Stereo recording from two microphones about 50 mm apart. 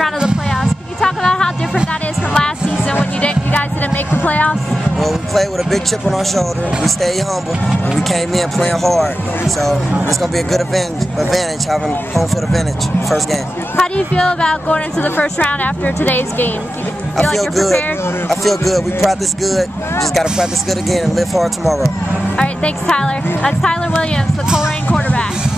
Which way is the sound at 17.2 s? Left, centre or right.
Centre.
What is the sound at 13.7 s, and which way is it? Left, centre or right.
Speech, left.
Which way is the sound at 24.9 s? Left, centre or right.
Left.